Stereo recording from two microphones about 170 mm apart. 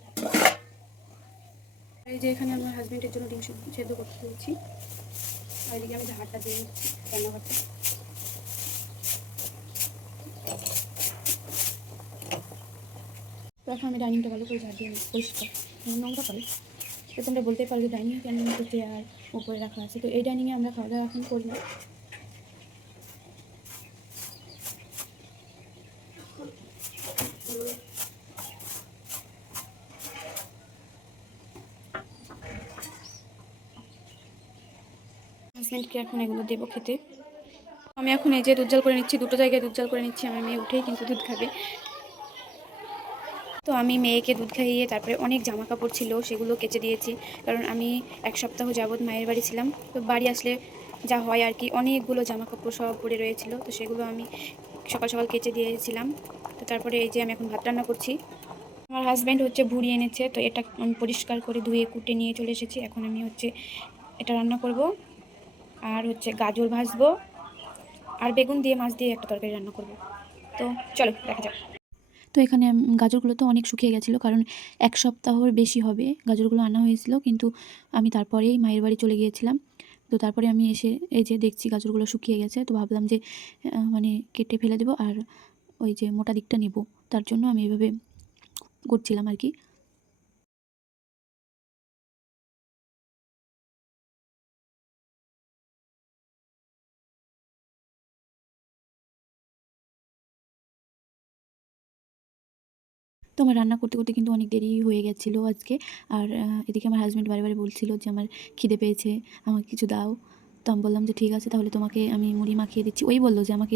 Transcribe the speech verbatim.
এই যে এখানে আমার হাজবেন্ডের জন্য ডিম সেদ্ধ করতে দিয়েছি, আর এদিকে আমি ঝাড়টা দিয়ে দিচ্ছি রান্নাঘরটা। তো এখন আমি ডাইনিংটা ভালো করে ঝাড় দিয়ে পরিষ্কার নোংরা পাই। তো তোমরা বলতে পারো যে ডাইনিং কেন একটু চেয়ার উপরে রাখা আছে, তো এই ডাইনিংয়ে আমরা খাওয়া দাওয়া এখন করি না। হাজব্যান্ডকে এখন এগুলো দেবো খেতে। আমি এখন এই যে দুধ জাল করে নিচ্ছি, দুটো জায়গায় দুধ জাল করে নিচ্ছি। আমার মেয়ে উঠেই কিন্তু দুধ খাবে। তো আমি মেয়েকে দুধ খাইয়ে তারপরে অনেক জামা কাপড় ছিল সেগুলো কেচে দিয়েছি, কারণ আমি এক সপ্তাহ যাবৎ মায়ের বাড়ি ছিলাম। তো বাড়ি আসলে যা হয় আর কি, অনেকগুলো জামা কাপড় সব পড়ে রয়েছিল, তো সেগুলো আমি সকাল সকাল কেচে দিয়েছিলাম। তো তারপরে এই যে আমি এখন ভাত রান্না করছি। আমার হাজব্যান্ড হচ্ছে ভুড়ি এনেছে, তো এটা আমি পরিষ্কার করে ধুয়ে কুটে নিয়ে চলে এসেছি। এখন আমি হচ্ছে এটা রান্না করব, আর হচ্ছে গাজর ভাজবো, আর বেগুন দিয়ে মাছ দিয়ে একটা তরকারি রান্না করব। তো চলো দেখা যাক। তো এখানে গাজরগুলো তো অনেক শুকিয়ে গেছিলো, কারণ এক সপ্তাহর বেশি হবে গাজরগুলো আনা হয়েছিল, কিন্তু আমি তারপরেই মায়ের বাড়ি চলে গিয়েছিলাম। তো তারপরে আমি এসে এই যে দেখছি গাজরগুলো শুকিয়ে গেছে, তো ভাবলাম যে মানে কেটে ফেলে দেবো আর ওই যে মোটা দিকটা নেব, তার জন্য আমি এইভাবে করছিলাম আর কি। তো আমার রান্না করতে করতে কিন্তু অনেক দেরি হয়ে গেছিলো আজকে। আর এদিকে আমার হাজব্যান্ড বারে বারে বলছিল যে আমার খিদে পেয়েছে, আমাকে কিছু দাও। তো আমি বললাম যে ঠিক আছে, তাহলে তোমাকে আমি মুড়ি মাখিয়ে দিচ্ছি। ওই বললো যে আমাকে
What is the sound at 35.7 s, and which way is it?
Speech, 5° left (ahead or behind).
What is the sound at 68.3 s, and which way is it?
A woman's voice, 5° left (ahead or behind).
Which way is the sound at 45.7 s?
Centre (ahead or behind).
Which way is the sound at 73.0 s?
45° right (ahead or behind).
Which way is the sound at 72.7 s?
35° right (ahead or behind).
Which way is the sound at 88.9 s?
45° right (ahead or behind).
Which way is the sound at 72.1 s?
50° right (ahead or behind).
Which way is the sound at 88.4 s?
40° right (ahead or behind).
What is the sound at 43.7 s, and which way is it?
Speech, centre (ahead or behind).